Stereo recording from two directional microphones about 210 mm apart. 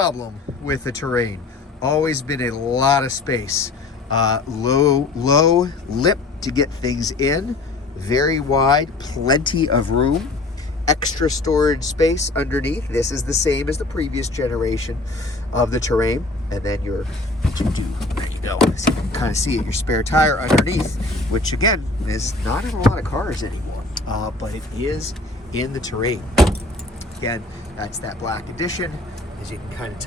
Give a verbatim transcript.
problem with the terrain. Always been a lot of space. Uh, low, low lip to get things in. Very wide, plenty of room. Extra storage space underneath. This is the same as the previous generation of the Terrain. And then your, you do, there you go. So you can kind of see it, your spare tire underneath, which again is not in a lot of cars anymore, uh, but it is in the Terrain. Again, that's that black edition, as you can kind of tell.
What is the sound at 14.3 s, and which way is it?
Speech, 15° left (ahead or behind).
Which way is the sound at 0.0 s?
15° left (ahead or behind).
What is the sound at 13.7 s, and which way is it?
Speech, 30° left (ahead or behind).